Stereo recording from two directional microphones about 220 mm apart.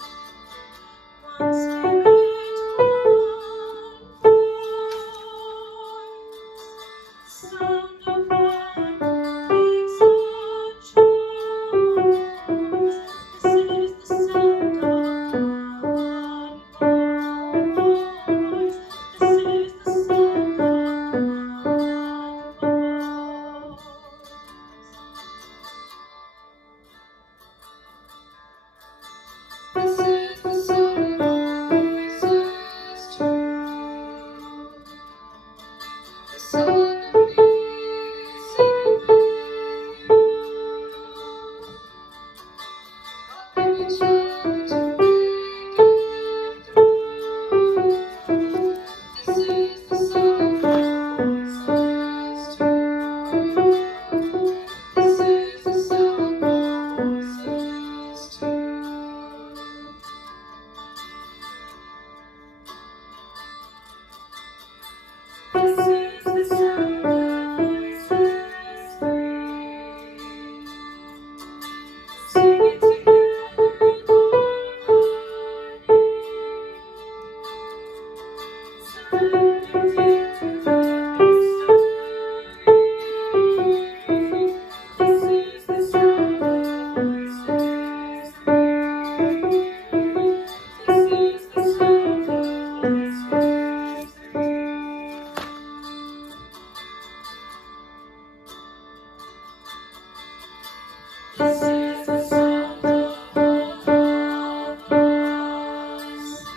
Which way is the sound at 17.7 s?
Centre (ahead or behind).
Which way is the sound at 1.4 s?
Centre (ahead or behind).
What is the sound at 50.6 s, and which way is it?
Music, centre (ahead or behind).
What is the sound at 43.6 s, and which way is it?
Music, 5° left (ahead or behind).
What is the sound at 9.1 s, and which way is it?
Music, 5° left (ahead or behind).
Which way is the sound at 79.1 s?
Centre (ahead or behind).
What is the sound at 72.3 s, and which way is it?
Music, centre (ahead or behind).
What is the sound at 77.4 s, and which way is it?
Church bell, 5° left (ahead or behind).